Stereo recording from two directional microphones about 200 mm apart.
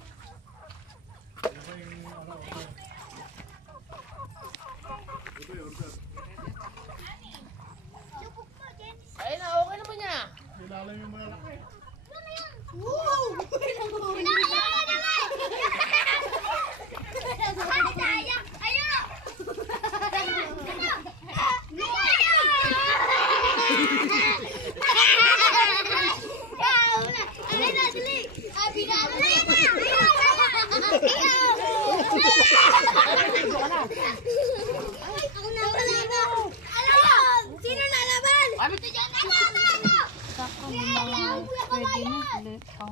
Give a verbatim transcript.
Ay na, okay naman niya. Kilala yung malaki. Wow! Kilala ka naman! Sayang! Ayun! Sino nalaban? Ano ito dyan? Ano? Ano? Pwede na.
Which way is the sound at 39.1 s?
25° left (ahead or behind).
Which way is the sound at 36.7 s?
55° left (ahead or behind).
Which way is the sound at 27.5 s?
45° left (ahead or behind).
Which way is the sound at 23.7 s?
15° left (ahead or behind).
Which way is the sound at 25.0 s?
10° left (ahead or behind).